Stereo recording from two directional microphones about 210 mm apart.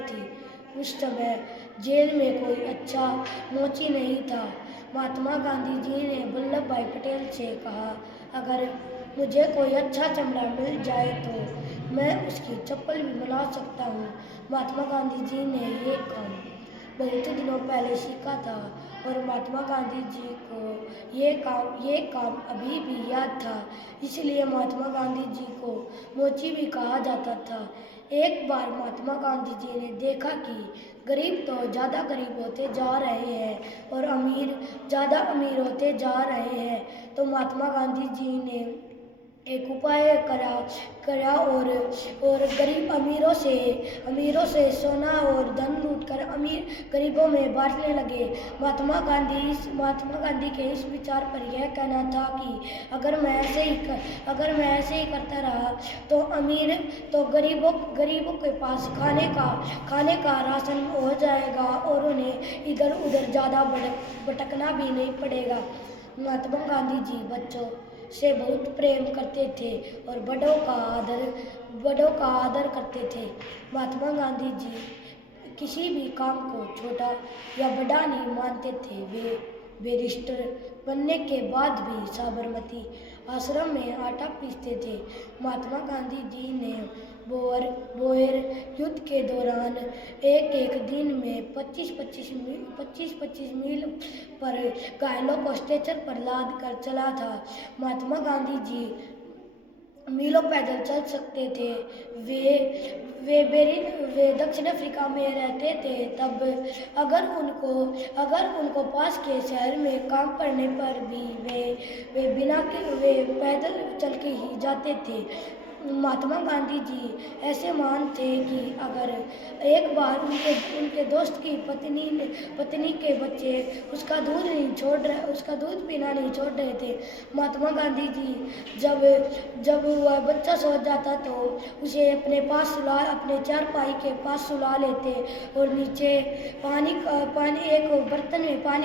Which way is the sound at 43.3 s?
15° left (ahead or behind).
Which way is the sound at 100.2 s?
15° left (ahead or behind).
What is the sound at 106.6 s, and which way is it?
Music, 20° left (ahead or behind).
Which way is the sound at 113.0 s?
15° left (ahead or behind).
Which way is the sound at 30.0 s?
15° left (ahead or behind).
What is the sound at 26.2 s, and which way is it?
A woman's voice, 15° left (ahead or behind).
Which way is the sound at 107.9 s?
20° left (ahead or behind).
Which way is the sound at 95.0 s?
15° left (ahead or behind).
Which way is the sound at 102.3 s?
20° left (ahead or behind).